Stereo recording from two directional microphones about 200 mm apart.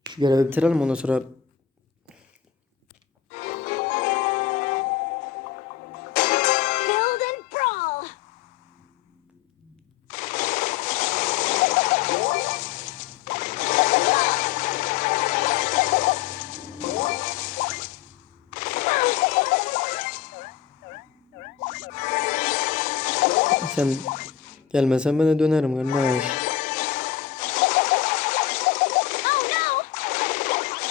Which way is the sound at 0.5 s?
5° right (ahead or behind).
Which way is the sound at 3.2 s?
40° left (ahead or behind).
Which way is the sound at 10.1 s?
40° left (ahead or behind).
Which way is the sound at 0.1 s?
20° right (ahead or behind).